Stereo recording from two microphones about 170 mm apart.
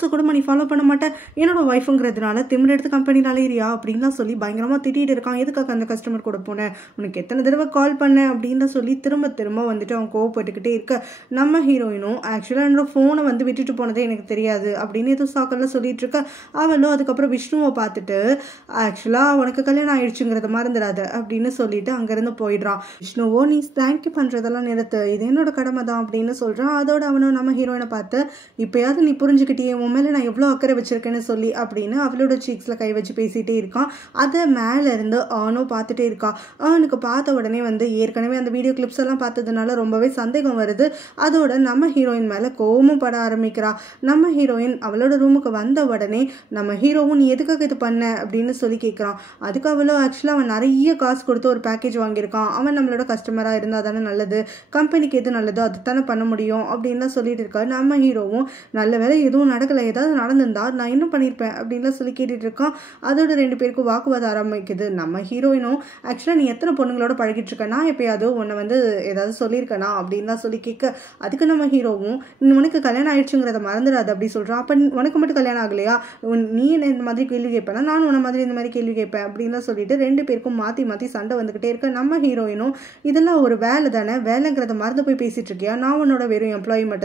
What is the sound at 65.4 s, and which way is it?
A woman's voice, 15° right (ahead or behind).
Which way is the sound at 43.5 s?
20° right (ahead or behind).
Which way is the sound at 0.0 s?
10° right (ahead or behind).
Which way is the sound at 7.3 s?
15° right (ahead or behind).